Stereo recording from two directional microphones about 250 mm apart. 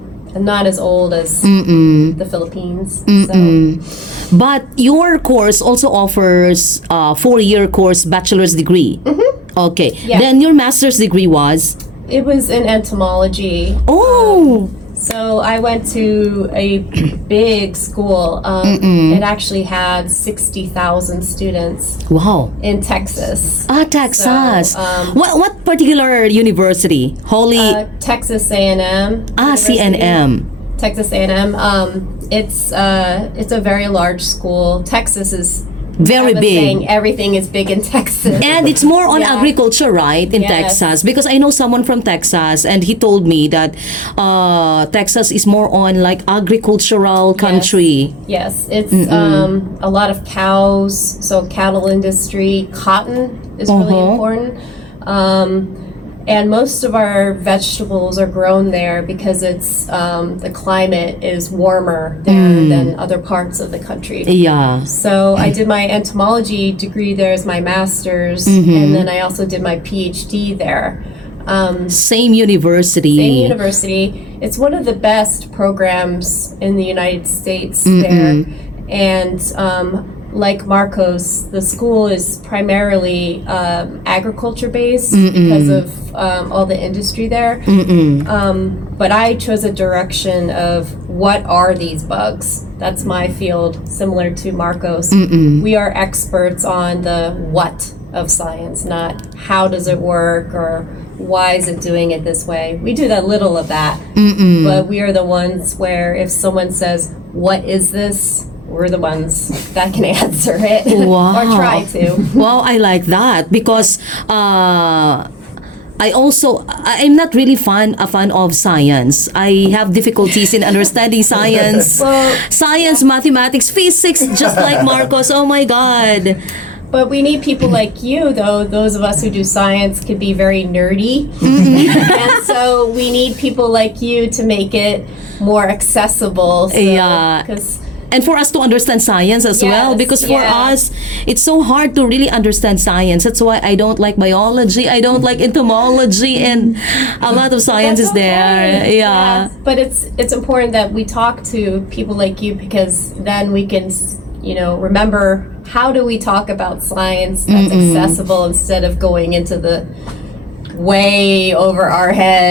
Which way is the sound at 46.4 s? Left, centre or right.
Right.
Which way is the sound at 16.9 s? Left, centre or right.
Right.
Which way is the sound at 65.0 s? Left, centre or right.
Centre.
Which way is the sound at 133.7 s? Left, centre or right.
Centre.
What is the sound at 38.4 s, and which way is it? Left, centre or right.
Speech, right.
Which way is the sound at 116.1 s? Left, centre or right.
Right.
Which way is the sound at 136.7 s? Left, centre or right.
Right.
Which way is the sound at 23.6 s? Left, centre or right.
Right.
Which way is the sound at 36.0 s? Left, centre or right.
Right.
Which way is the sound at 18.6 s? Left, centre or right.
Right.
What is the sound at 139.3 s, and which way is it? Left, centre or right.
A woman's voice, right.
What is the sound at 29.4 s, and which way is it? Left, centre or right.
Speech, right.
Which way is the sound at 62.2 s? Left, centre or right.
Right.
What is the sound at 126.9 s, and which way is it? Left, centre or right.
A woman's voice, centre.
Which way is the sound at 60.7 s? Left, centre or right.
Centre.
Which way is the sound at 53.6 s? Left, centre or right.
Right.